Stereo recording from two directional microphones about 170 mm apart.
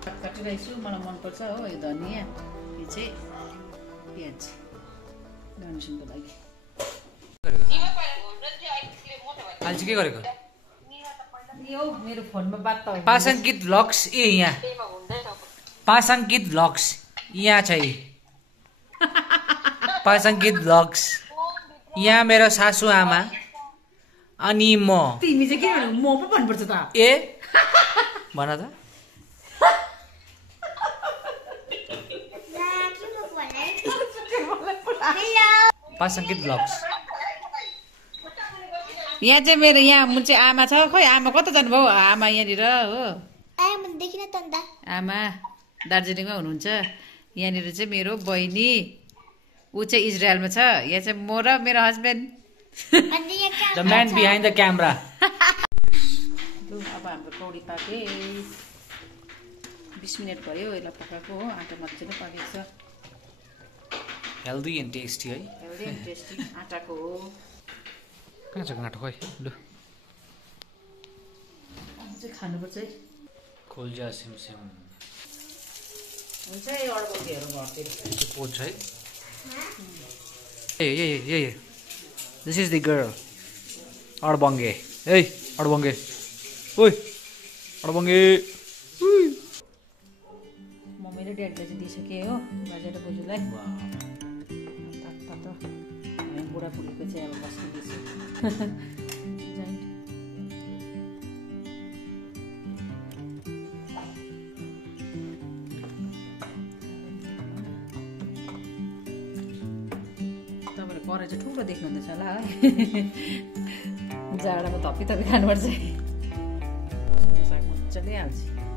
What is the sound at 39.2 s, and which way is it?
Speech, 40° right (ahead or behind).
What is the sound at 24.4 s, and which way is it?
Speech, centre (ahead or behind).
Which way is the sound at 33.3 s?
55° right (ahead or behind).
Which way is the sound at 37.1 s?
5° right (ahead or behind).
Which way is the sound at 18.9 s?
45° left (ahead or behind).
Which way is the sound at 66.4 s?
5° left (ahead or behind).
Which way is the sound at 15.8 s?
10° right (ahead or behind).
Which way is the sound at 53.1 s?
55° right (ahead or behind).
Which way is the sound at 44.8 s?
20° right (ahead or behind).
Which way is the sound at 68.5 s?
Centre (ahead or behind).